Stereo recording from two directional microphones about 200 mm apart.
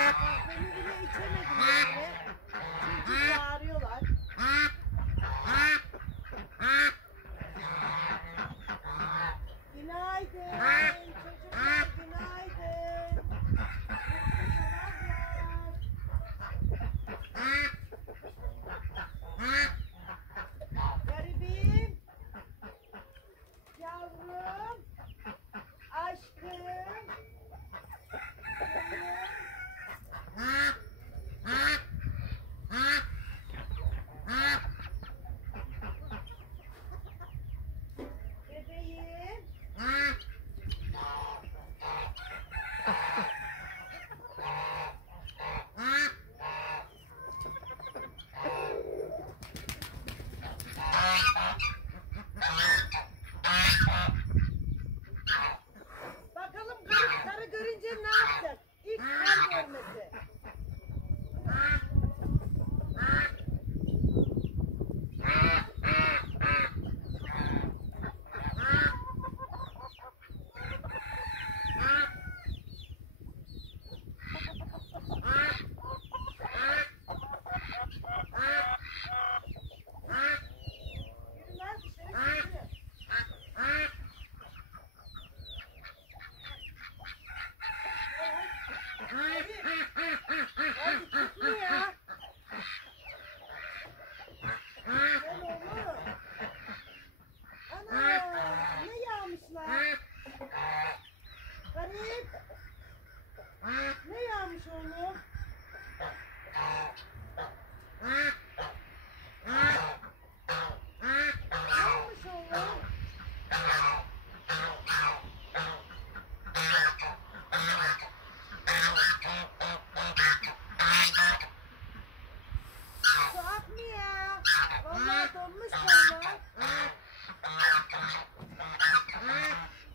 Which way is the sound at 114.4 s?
55° left (ahead or behind).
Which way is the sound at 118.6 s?
60° left (ahead or behind).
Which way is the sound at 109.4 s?
50° left (ahead or behind).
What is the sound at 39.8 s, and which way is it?
Duck, 50° left (ahead or behind).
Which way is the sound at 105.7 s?
55° left (ahead or behind).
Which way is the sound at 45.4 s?
50° left (ahead or behind).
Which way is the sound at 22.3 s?
50° left (ahead or behind).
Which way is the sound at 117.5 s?
60° left (ahead or behind).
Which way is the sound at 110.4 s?
55° left (ahead or behind).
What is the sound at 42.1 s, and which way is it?
Chicken, 60° left (ahead or behind).